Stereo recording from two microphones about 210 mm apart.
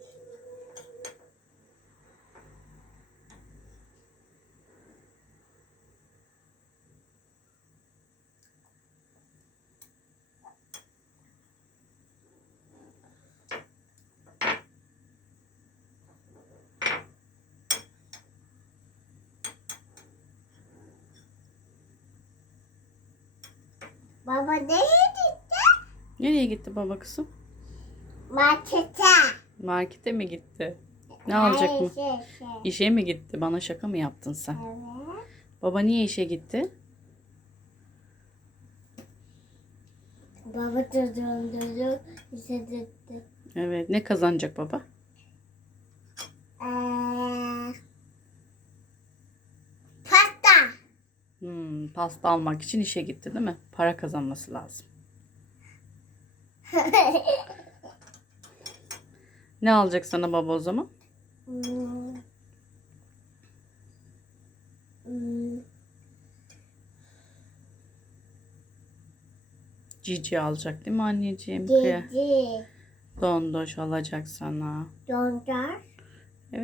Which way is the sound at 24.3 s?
10° left (ahead or behind).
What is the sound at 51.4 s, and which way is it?
Speech, 10° left (ahead or behind).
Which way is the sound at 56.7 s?
10° left (ahead or behind).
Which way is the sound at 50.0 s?
15° left (ahead or behind).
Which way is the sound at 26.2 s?
5° left (ahead or behind).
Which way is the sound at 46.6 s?
10° left (ahead or behind).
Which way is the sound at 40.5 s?
10° left (ahead or behind).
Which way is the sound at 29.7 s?
Centre (ahead or behind).